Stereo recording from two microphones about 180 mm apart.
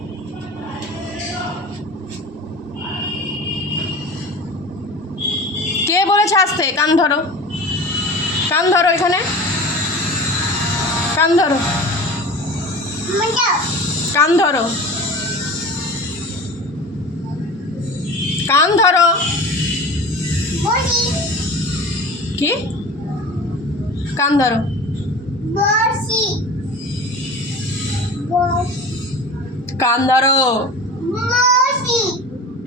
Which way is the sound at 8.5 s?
15° left (ahead or behind).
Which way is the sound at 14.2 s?
15° left (ahead or behind).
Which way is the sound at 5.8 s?
15° left (ahead or behind).